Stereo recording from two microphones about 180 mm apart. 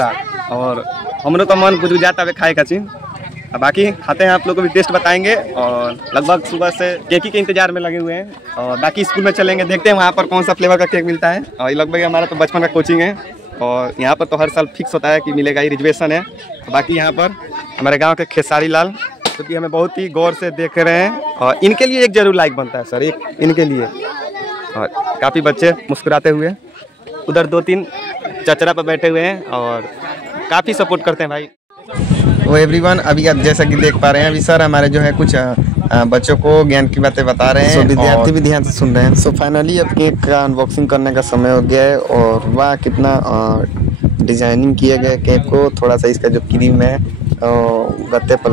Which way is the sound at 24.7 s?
5° left (ahead or behind).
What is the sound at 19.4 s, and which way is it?
Speech, 15° left (ahead or behind).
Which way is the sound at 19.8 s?
5° right (ahead or behind).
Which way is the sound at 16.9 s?
70° left (ahead or behind).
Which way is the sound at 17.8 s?
5° left (ahead or behind).